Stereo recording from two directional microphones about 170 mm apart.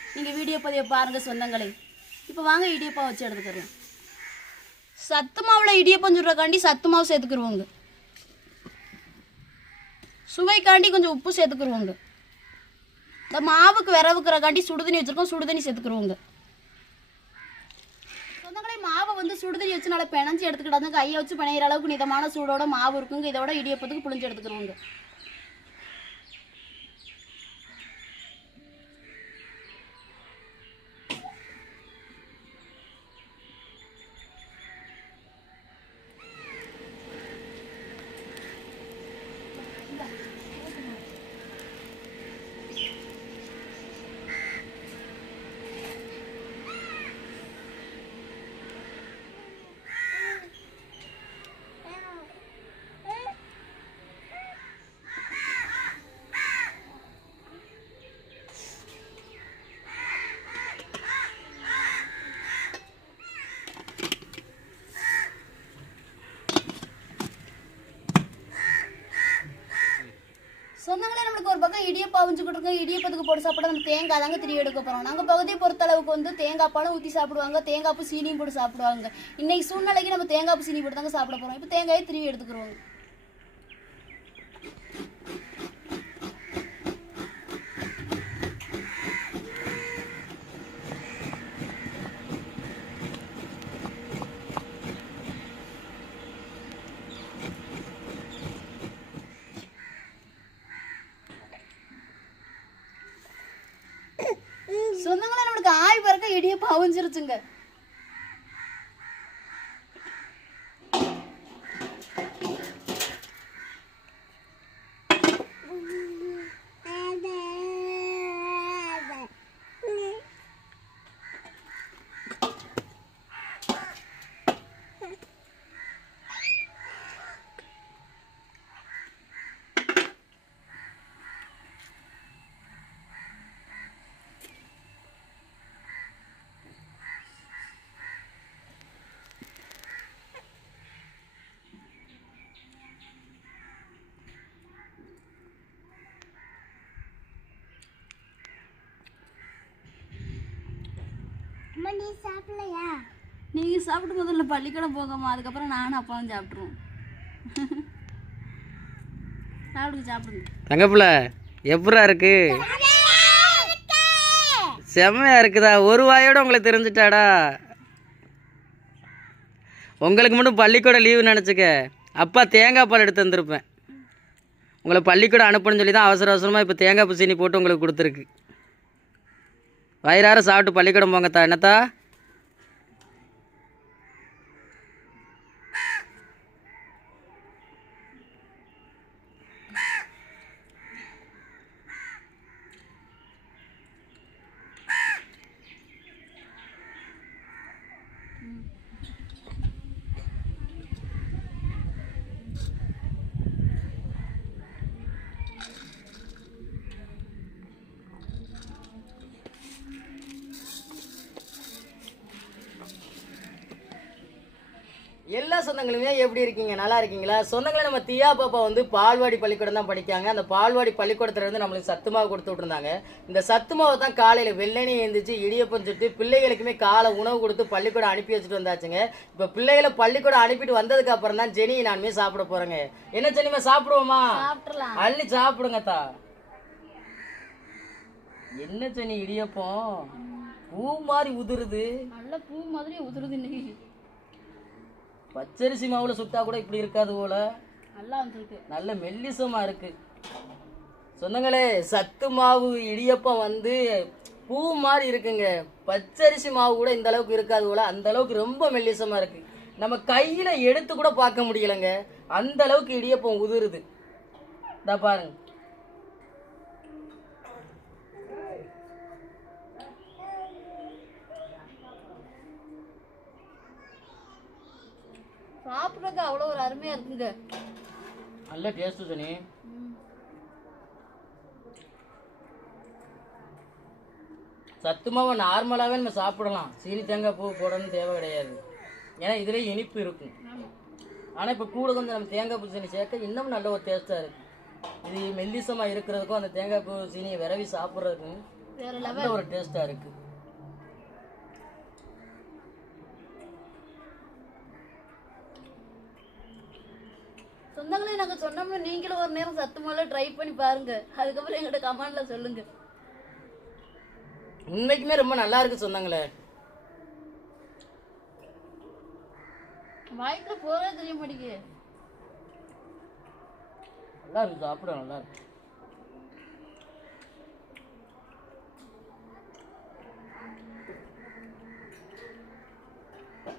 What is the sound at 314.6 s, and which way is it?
A man's voice, 15° left (ahead or behind).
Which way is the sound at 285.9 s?
10° left (ahead or behind).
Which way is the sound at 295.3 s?
10° left (ahead or behind).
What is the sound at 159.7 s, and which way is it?
Speech, 10° left (ahead or behind).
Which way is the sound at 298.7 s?
5° right (ahead or behind).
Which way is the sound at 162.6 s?
10° right (ahead or behind).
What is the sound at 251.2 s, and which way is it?
A woman's voice, 10° left (ahead or behind).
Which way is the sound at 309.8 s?
10° right (ahead or behind).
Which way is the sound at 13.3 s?
15° left (ahead or behind).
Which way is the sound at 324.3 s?
10° left (ahead or behind).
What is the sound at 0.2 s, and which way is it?
A woman's voice, 10° left (ahead or behind).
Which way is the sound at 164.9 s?
5° left (ahead or behind).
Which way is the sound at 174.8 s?
5° left (ahead or behind).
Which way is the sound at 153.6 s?
10° left (ahead or behind).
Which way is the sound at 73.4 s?
20° left (ahead or behind).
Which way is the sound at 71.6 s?
20° left (ahead or behind).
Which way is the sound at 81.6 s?
20° left (ahead or behind).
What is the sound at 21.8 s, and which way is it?
Speech, 5° right (ahead or behind).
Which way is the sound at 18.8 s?
15° left (ahead or behind).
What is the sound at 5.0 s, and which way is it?
A woman's voice, 15° left (ahead or behind).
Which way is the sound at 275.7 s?
10° right (ahead or behind).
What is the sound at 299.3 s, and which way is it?
A man's voice, 10° left (ahead or behind).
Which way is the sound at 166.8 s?
5° left (ahead or behind).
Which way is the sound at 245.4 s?
10° left (ahead or behind).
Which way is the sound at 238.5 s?
10° left (ahead or behind).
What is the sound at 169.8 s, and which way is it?
A man's voice, 5° left (ahead or behind).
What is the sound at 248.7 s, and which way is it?
A woman's voice, 10° left (ahead or behind).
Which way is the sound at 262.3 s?
10° left (ahead or behind).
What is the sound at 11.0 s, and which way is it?
Speech, 25° left (ahead or behind).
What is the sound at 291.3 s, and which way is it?
A man's voice, 10° left (ahead or behind).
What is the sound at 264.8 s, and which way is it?
A man's voice, 10° left (ahead or behind).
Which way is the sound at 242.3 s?
10° right (ahead or behind).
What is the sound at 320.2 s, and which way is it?
A woman's voice, 10° right (ahead or behind).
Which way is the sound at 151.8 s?
5° right (ahead or behind).